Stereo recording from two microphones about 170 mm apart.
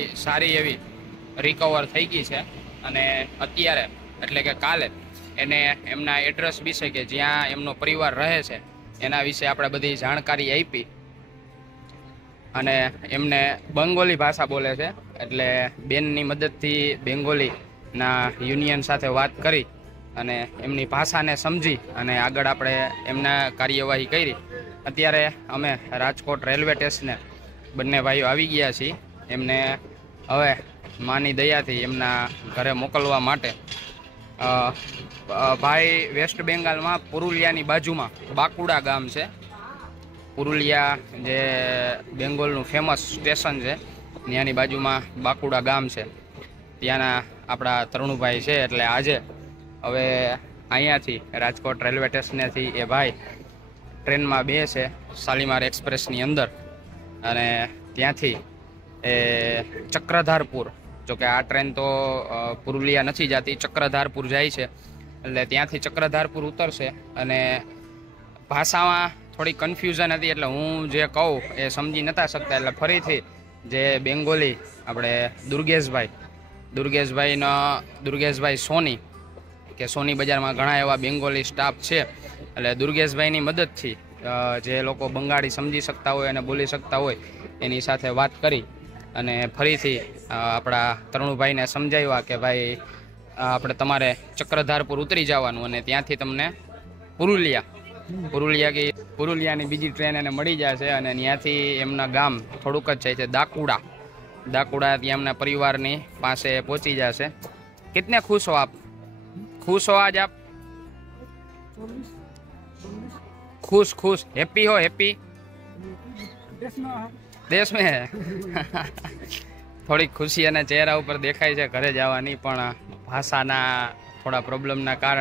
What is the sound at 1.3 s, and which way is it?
A man's voice, 5° left (ahead or behind).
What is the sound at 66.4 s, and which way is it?
Speech, 25° right (ahead or behind).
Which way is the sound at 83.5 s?
10° left (ahead or behind).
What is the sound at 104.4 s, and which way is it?
Speech, 5° left (ahead or behind).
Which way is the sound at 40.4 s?
10° left (ahead or behind).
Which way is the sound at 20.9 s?
15° left (ahead or behind).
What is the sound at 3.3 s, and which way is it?
Speech, 10° right (ahead or behind).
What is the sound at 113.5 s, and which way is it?
Speech, 10° left (ahead or behind).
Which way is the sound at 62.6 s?
20° left (ahead or behind).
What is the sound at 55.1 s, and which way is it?
Speech, 5° left (ahead or behind).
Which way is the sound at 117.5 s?
10° left (ahead or behind).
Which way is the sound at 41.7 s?
10° left (ahead or behind).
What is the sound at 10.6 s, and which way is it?
A man's voice, 20° left (ahead or behind).